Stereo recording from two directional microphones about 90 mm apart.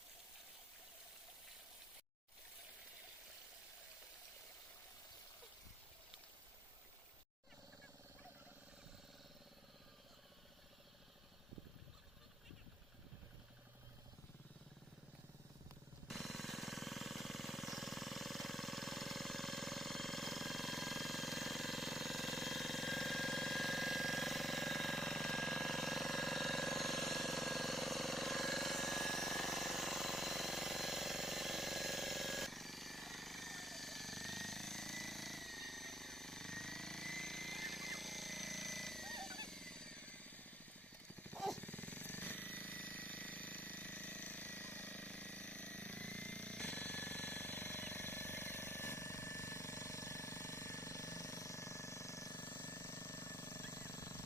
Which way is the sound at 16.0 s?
Centre (ahead or behind).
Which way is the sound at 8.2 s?
20° right (ahead or behind).